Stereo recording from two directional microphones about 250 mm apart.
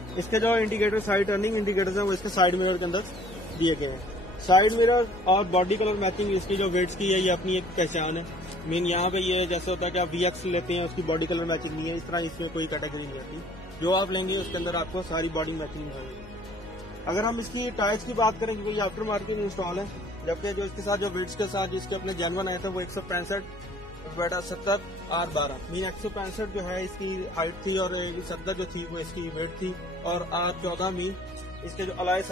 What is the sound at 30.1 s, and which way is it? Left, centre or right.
Speech, centre.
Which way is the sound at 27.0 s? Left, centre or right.
Centre.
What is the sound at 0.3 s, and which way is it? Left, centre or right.
A man's voice, centre.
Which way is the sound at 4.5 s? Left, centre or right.
Centre.